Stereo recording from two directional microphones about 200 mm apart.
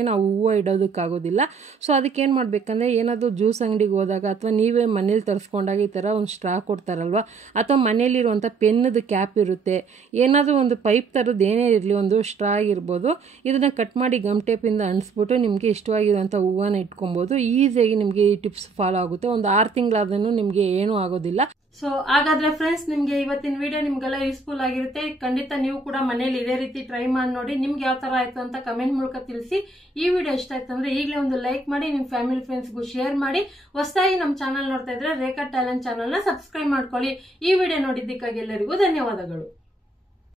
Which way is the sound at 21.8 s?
Centre (ahead or behind).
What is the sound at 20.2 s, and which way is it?
A woman's voice, 25° right (ahead or behind).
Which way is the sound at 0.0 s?
35° right (ahead or behind).